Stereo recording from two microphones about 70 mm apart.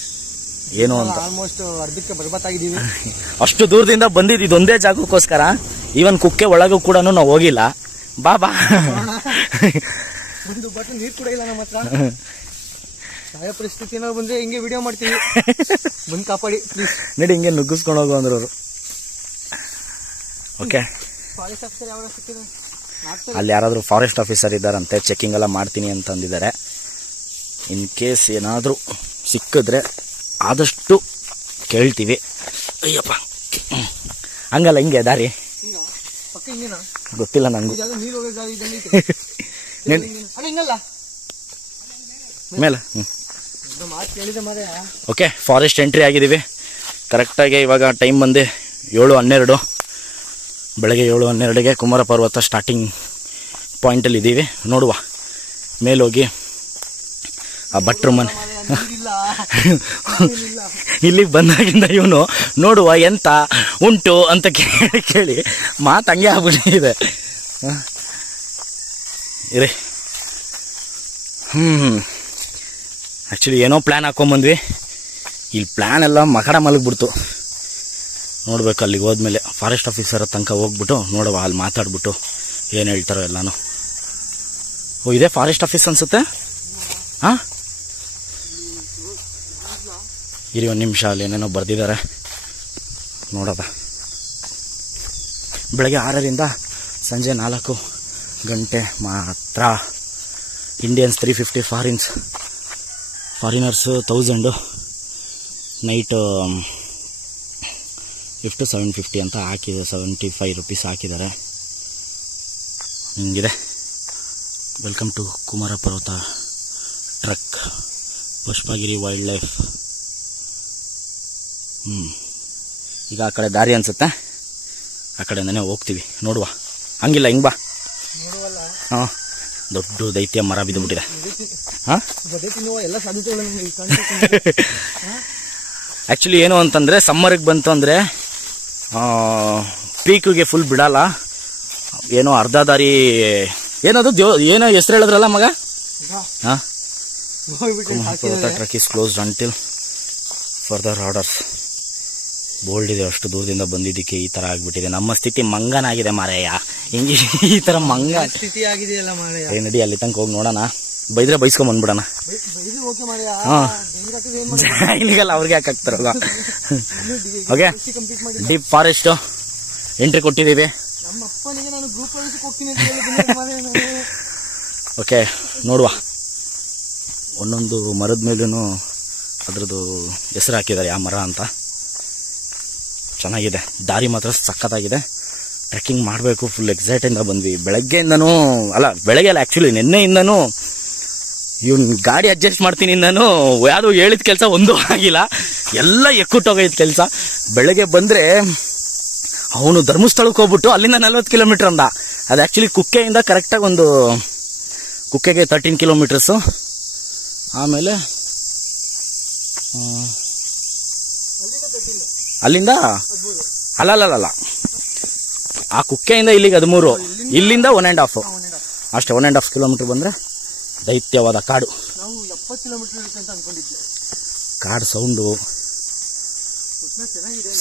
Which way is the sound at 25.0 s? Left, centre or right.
Right.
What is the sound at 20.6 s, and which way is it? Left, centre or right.
Speech, right.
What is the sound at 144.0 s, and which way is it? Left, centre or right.
Speech, right.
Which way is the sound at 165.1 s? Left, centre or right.
Right.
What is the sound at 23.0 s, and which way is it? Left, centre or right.
Speech, right.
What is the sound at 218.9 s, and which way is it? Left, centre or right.
Cricket, left.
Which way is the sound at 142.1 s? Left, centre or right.
Right.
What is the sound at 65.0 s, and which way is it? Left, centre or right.
Speech, right.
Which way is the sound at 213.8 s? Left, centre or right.
Right.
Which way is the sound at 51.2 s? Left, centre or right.
Right.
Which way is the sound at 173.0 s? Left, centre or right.
Right.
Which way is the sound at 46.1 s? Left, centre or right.
Centre.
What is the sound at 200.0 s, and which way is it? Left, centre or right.
Speech, right.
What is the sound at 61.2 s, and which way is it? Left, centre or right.
Speech, centre.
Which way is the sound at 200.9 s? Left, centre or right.
Right.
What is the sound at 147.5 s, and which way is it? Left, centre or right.
Speech, right.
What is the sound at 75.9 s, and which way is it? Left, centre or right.
Speech, right.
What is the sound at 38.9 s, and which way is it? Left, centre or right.
Speech, right.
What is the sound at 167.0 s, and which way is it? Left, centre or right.
Cricket, right.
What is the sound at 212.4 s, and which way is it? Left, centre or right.
Speech, right.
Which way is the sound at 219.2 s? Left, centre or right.
Left.